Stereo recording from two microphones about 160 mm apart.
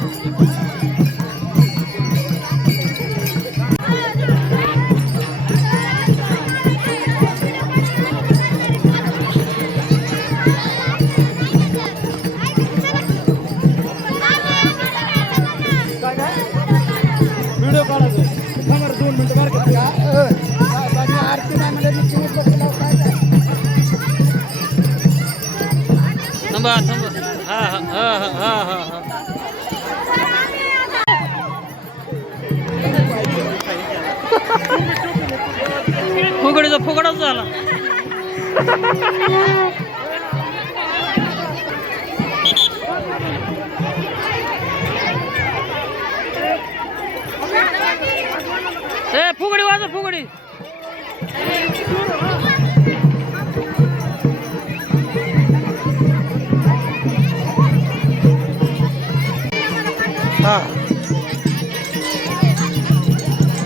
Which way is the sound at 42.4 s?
40° right (ahead or behind).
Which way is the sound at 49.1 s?
10° right (ahead or behind).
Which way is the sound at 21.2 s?
45° left (ahead or behind).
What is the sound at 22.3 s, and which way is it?
Music, 65° left (ahead or behind).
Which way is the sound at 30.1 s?
55° right (ahead or behind).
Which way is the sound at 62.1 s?
60° left (ahead or behind).